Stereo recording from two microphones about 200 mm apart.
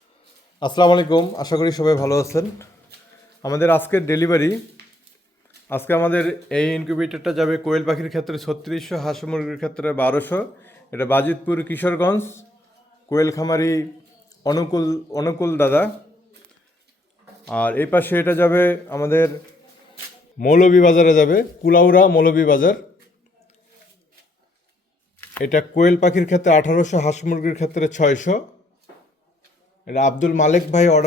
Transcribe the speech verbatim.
আসসালামু আলাইকুম, আশা করি সবাই ভালো আছেন। আমাদের আজকের ডেলিভারি, আজকে আমাদের এই ইনকিউবেটরটা যাবে কোয়েল পাখির ক্ষেত্রে ছত্রিশশো, হাঁস মুরগির ক্ষেত্রে বারোশো। এটা বাজিতপুর, কিশোরগঞ্জ, কোয়েল খামারি অনুকূল অনুকূল দাদা। আর এই পাশে এটা যাবে আমাদের মৌলভীবাজারে যাবে, কুলাউড়া মৌলভীবাজার। এটা কোয়েল পাখির ক্ষেত্রে আঠারোশো, হাঁস মুরগির ক্ষেত্রে ছয়শো। এটা আব্দুল মালিক ভাই অর্ডার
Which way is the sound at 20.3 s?
40° left (ahead or behind).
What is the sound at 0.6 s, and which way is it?
A man's voice, 25° left (ahead or behind).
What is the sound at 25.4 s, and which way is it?
Speech, 40° left (ahead or behind).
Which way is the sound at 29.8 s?
35° left (ahead or behind).